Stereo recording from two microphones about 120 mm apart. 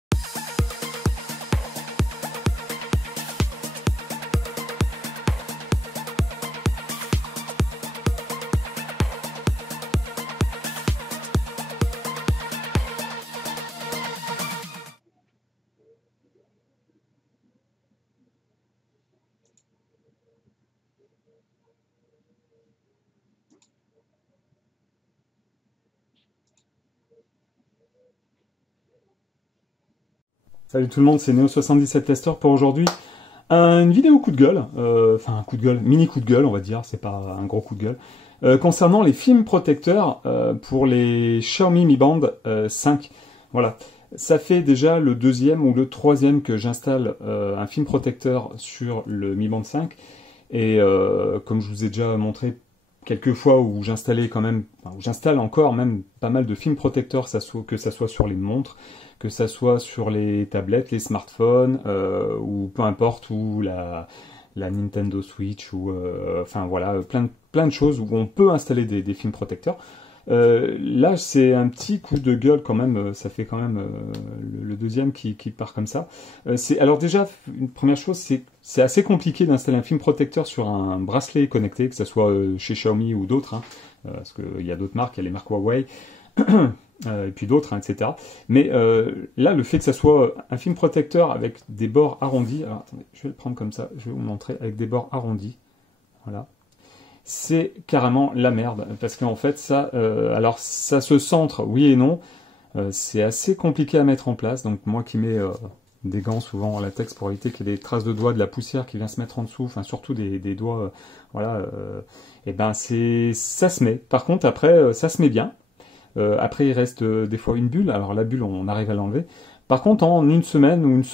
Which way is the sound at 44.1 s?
50° left (ahead or behind).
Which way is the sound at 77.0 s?
75° left (ahead or behind).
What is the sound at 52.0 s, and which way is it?
Speech, 65° left (ahead or behind).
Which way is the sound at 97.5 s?
45° left (ahead or behind).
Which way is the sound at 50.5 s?
50° left (ahead or behind).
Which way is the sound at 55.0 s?
60° left (ahead or behind).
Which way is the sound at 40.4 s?
50° left (ahead or behind).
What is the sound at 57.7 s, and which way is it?
Speech, 90° left.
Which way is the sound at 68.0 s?
40° left (ahead or behind).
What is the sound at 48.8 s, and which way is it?
Speech, 80° left.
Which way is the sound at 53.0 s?
90° left.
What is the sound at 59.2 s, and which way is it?
Speech, 45° left (ahead or behind).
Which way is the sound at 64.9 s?
50° left (ahead or behind).